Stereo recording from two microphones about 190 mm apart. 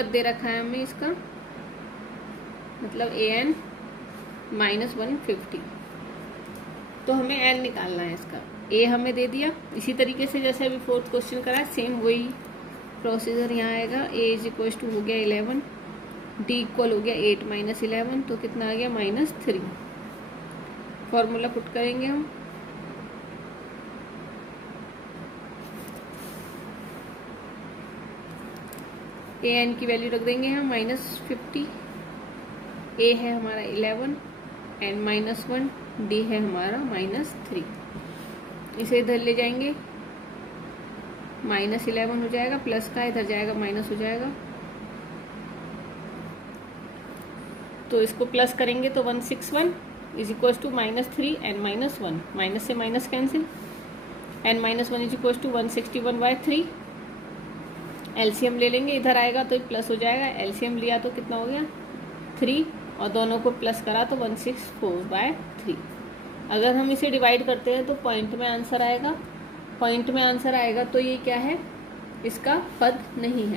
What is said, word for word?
दे रखा है हमें इसका, मतलब A N minus one fifty. तो हमें एन निकालना है इसका। ए हमें दे दिया, इसी तरीके से जैसे अभी फोर्थ क्वेश्चन करा सेम वही प्रोसीजर यहाँ आएगा। ए इज इक्वल टू हो गया इलेवन, डी इक्वल हो गया एट माइनस इलेवन, तो कितना आ गया माइनस थ्री। फॉर्मूला पुट करेंगे हम, ए एन की वैल्यू रख देंगे हम माइनस फिफ्टी, ए है हमारा eleven, N minus one, D है हमारा माइनस थ्री। इसे इधर ले जाएंगे, माइनस इलेवन हो जाएगा, प्लस का इधर जाएगा माइनस हो जाएगा, तो इसको प्लस करेंगे तो one six one is equal to minus three N minus one, minus से minus cancel, N minus one is equal to one sixty one by three. LCM ले लेंगे, इधर आएगा तो प्लस हो जाएगा, एलसीएम लिया तो कितना हो गया थ्री, और दोनों को प्लस करा तो one six four by three. अगर हम इसे डिवाइड करते हैं तो पॉइंट में आंसर आएगा, पॉइंट में आंसर आएगा तो ये क्या है, इसका पद नहीं है।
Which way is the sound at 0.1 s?
45° left (ahead or behind).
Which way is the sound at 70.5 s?
45° left (ahead or behind).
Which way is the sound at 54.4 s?
35° left (ahead or behind).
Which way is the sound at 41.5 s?
45° left (ahead or behind).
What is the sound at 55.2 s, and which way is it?
A woman's voice, 35° left (ahead or behind).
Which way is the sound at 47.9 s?
40° left (ahead or behind).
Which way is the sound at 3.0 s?
45° left (ahead or behind).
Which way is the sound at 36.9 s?
45° left (ahead or behind).